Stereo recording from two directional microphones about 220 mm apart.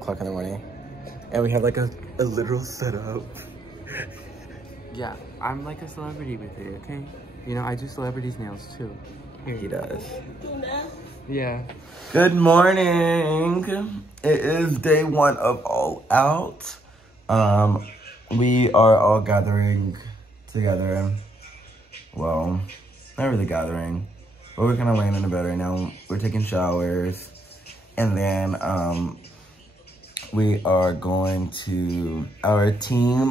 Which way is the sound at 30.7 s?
20° left (ahead or behind).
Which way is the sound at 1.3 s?
10° right (ahead or behind).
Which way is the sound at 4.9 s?
15° left (ahead or behind).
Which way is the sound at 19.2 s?
10° right (ahead or behind).